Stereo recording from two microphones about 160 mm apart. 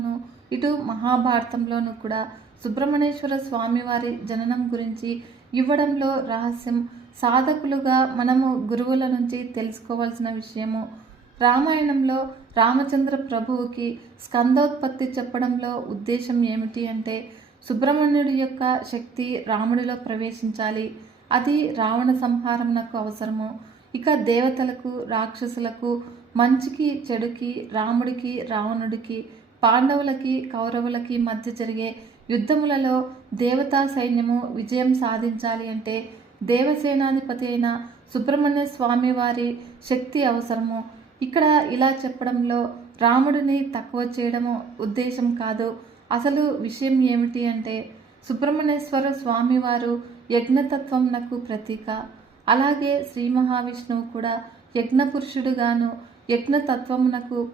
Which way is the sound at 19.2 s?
35° right (ahead or behind).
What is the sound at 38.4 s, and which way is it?
A woman's voice, 30° right (ahead or behind).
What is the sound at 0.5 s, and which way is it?
A woman's voice, 30° right (ahead or behind).